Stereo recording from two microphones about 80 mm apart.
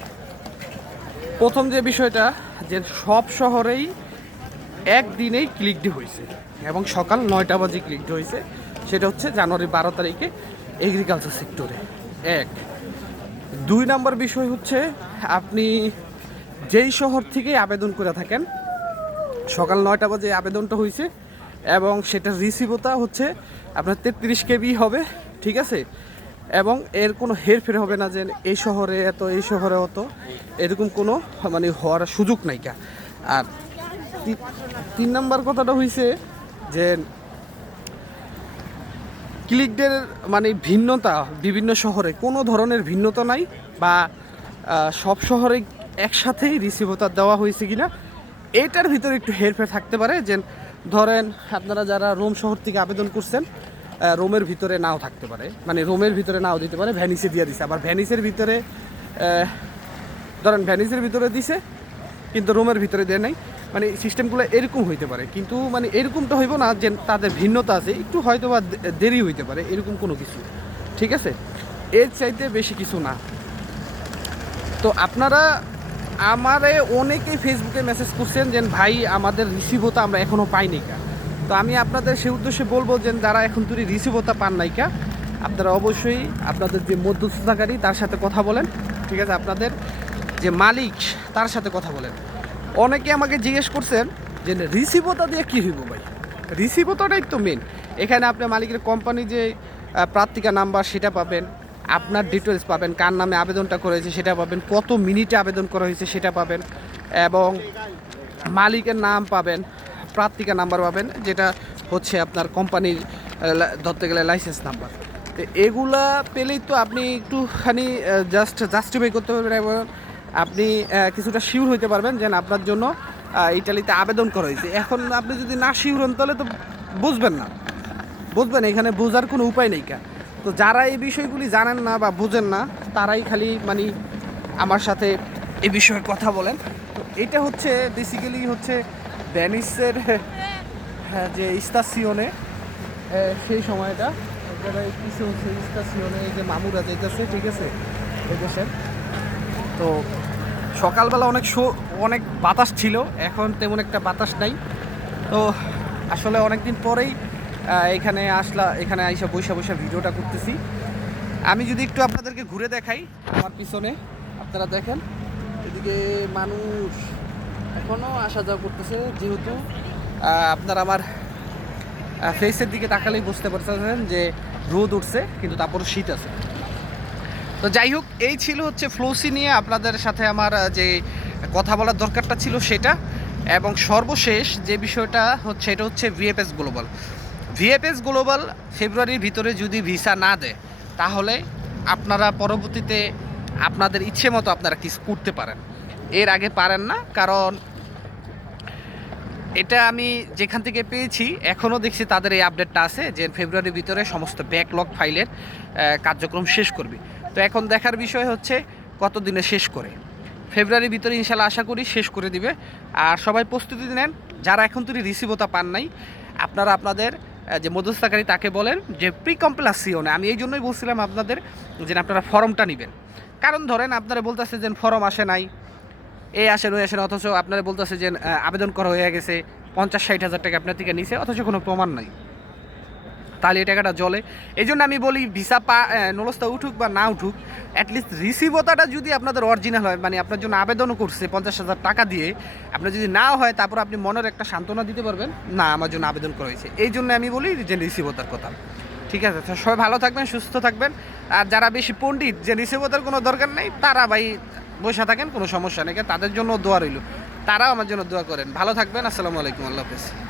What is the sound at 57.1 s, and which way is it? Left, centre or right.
Speech, right.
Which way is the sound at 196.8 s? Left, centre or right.
Right.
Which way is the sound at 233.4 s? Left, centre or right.
Right.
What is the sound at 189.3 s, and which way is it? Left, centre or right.
Speech, centre.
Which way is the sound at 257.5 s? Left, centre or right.
Right.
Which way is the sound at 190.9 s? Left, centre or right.
Centre.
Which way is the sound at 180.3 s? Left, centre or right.
Right.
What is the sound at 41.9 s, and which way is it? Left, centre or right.
Speech, right.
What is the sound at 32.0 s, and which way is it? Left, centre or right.
Speech, centre.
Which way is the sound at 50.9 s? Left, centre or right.
Right.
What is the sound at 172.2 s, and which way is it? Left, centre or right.
Speech, right.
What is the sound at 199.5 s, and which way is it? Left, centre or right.
Speech, right.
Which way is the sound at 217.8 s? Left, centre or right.
Right.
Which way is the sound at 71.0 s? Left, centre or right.
Centre.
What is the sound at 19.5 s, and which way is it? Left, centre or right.
Speech, right.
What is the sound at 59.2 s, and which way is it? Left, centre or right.
Speech, right.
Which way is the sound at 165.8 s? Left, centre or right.
Right.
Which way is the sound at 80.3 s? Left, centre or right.
Right.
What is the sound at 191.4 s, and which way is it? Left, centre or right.
Vehicle, centre.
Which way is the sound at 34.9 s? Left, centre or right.
Right.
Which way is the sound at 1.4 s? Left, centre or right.
Right.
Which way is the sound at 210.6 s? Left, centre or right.
Centre.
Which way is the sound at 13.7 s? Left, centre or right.
Right.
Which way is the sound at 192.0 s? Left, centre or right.
Centre.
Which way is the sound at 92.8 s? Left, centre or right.
Centre.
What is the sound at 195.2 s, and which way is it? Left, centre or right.
Speech, centre.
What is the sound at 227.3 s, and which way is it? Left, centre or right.
Speech, centre.